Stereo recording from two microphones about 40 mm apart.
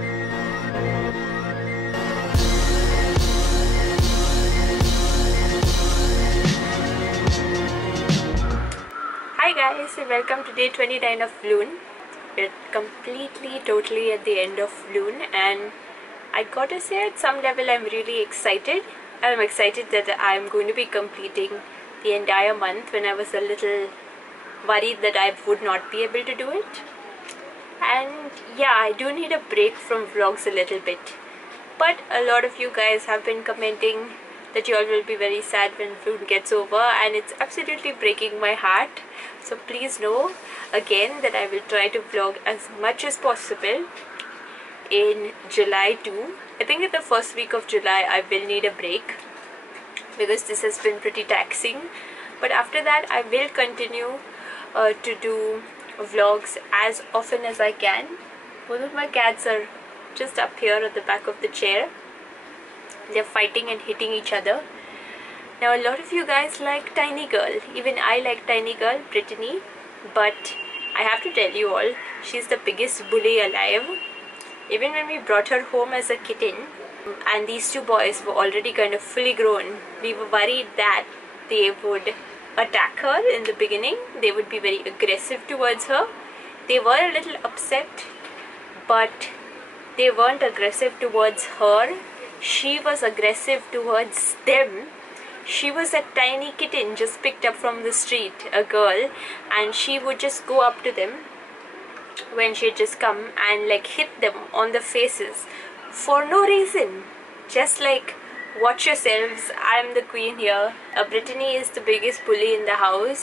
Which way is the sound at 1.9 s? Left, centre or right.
Centre.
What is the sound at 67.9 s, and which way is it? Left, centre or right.
A woman's voice, centre.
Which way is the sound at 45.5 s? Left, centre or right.
Centre.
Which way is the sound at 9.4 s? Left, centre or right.
Centre.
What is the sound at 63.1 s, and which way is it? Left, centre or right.
A woman's voice, centre.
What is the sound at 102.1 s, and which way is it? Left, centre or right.
A woman's voice, centre.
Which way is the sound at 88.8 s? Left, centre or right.
Centre.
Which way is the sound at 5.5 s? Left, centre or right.
Centre.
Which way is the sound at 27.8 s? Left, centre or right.
Centre.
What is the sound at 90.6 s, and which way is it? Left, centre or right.
A woman's voice, centre.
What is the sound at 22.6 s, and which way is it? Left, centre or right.
A woman's voice, centre.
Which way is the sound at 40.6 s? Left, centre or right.
Centre.